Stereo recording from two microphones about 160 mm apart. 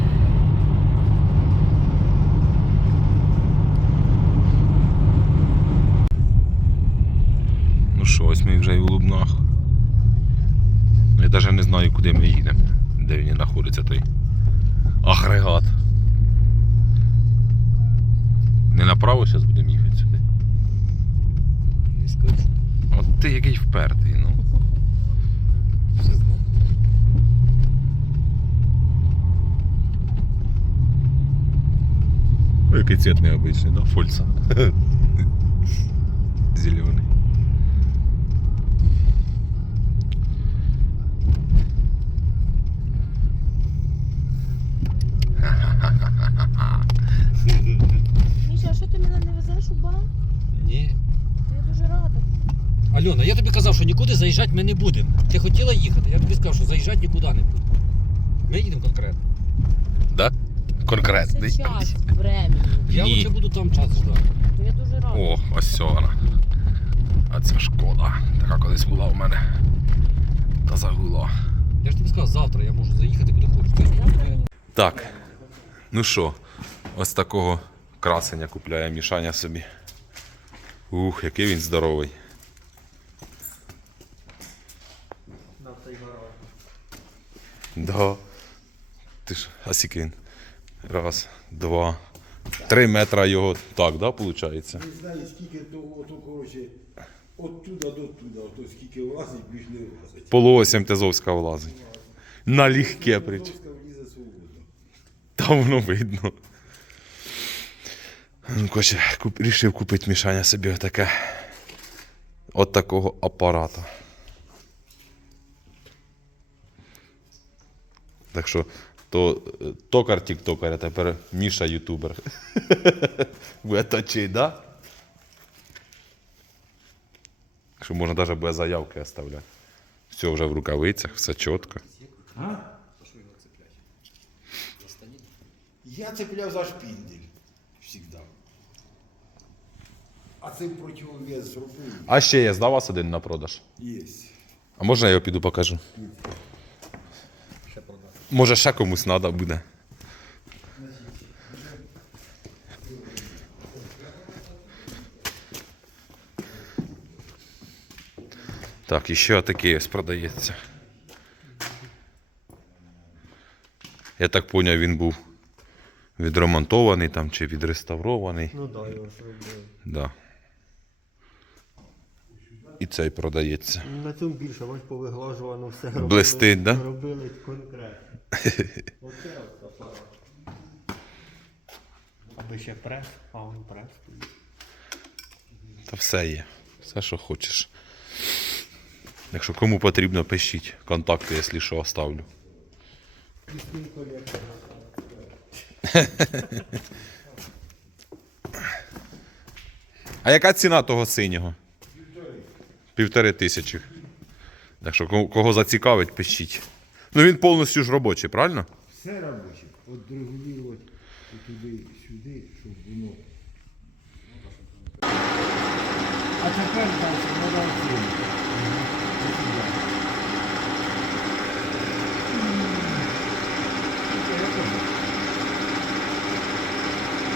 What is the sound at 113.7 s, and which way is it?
Dog, 20° left (ahead or behind).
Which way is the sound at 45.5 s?
20° left (ahead or behind).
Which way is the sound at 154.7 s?
20° left (ahead or behind).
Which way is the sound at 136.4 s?
55° left (ahead or behind).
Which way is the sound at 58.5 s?
65° left (ahead or behind).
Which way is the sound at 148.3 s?
25° left (ahead or behind).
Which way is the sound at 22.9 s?
5° left (ahead or behind).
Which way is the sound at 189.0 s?
10° left (ahead or behind).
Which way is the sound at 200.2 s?
25° left (ahead or behind).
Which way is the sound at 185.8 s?
10° left (ahead or behind).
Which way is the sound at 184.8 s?
5° left (ahead or behind).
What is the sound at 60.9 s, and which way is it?
Speech, 30° left (ahead or behind).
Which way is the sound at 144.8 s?
25° left (ahead or behind).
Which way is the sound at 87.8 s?
15° left (ahead or behind).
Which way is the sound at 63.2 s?
65° left (ahead or behind).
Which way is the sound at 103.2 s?
10° right (ahead or behind).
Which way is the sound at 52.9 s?
60° left (ahead or behind).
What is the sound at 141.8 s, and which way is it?
Speech, 15° left (ahead or behind).